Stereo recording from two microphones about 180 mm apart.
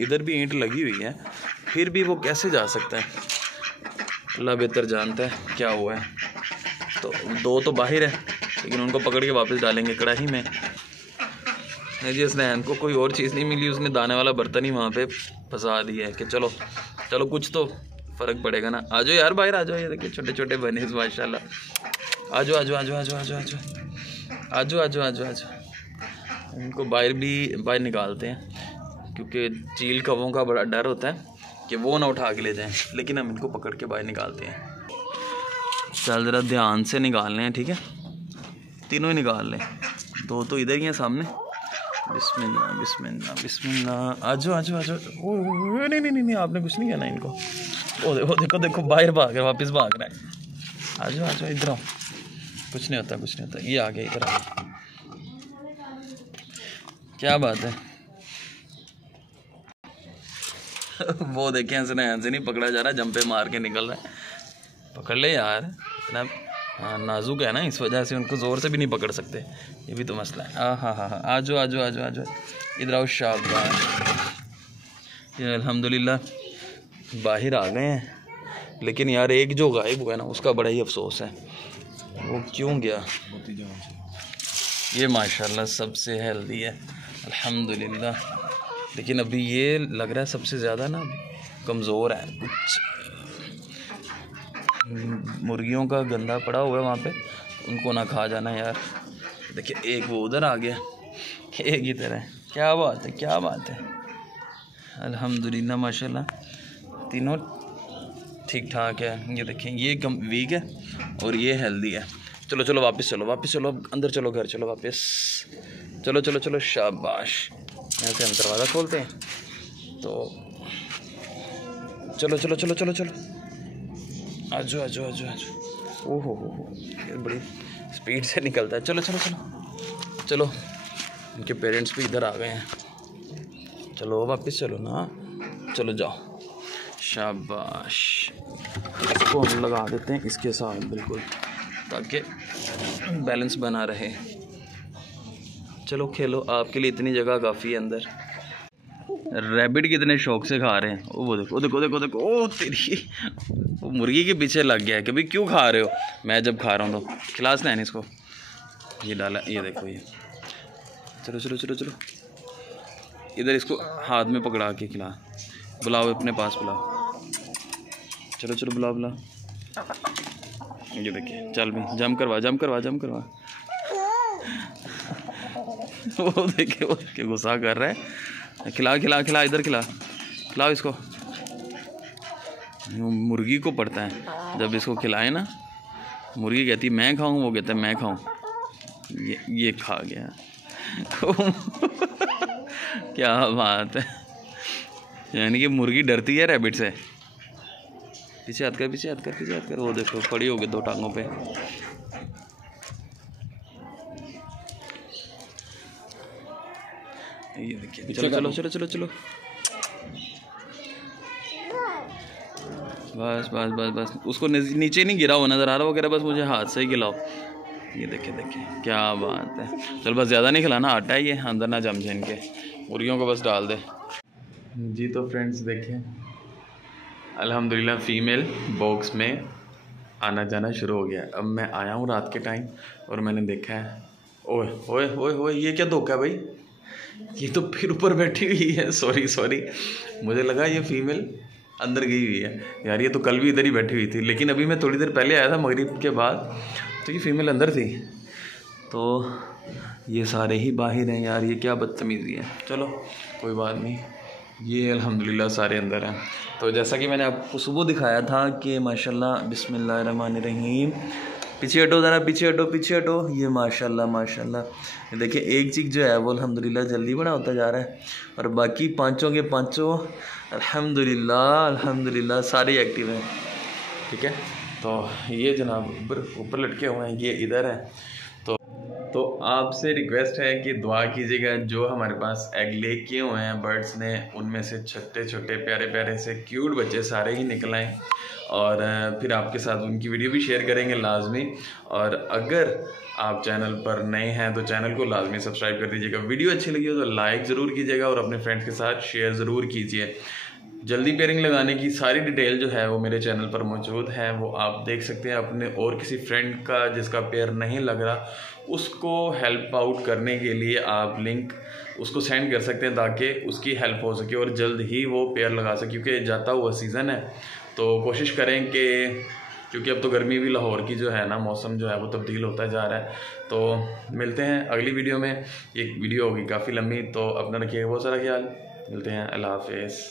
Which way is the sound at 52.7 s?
Centre (ahead or behind).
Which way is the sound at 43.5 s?
5° left (ahead or behind).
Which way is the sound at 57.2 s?
Centre (ahead or behind).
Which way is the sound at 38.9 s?
10° right (ahead or behind).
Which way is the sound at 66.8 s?
Centre (ahead or behind).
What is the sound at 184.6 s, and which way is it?
Speech, 10° left (ahead or behind).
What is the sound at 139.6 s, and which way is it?
Speech, 10° right (ahead or behind).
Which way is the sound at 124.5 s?
15° left (ahead or behind).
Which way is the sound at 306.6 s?
5° left (ahead or behind).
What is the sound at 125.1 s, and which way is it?
Speech, 5° left (ahead or behind).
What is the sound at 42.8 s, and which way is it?
Speech, 15° left (ahead or behind).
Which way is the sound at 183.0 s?
15° left (ahead or behind).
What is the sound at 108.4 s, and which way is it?
Speech, 10° left (ahead or behind).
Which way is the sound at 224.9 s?
Centre (ahead or behind).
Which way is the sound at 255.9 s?
15° left (ahead or behind).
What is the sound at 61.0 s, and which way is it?
Speech, 5° right (ahead or behind).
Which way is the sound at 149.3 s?
5° left (ahead or behind).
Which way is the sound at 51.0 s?
5° left (ahead or behind).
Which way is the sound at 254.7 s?
20° right (ahead or behind).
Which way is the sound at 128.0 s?
10° left (ahead or behind).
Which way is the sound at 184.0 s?
5° right (ahead or behind).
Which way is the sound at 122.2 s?
25° left (ahead or behind).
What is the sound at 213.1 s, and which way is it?
Speech, centre (ahead or behind).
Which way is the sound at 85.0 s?
Centre (ahead or behind).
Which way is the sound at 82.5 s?
Centre (ahead or behind).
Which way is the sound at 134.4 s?
30° left (ahead or behind).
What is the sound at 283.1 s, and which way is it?
Speech, 5° left (ahead or behind).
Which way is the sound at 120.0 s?
25° left (ahead or behind).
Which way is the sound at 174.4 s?
10° left (ahead or behind).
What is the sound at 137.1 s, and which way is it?
Speech, 10° right (ahead or behind).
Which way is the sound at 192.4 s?
10° left (ahead or behind).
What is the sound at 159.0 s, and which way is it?
Speech, 5° right (ahead or behind).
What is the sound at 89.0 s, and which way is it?
Speech, centre (ahead or behind).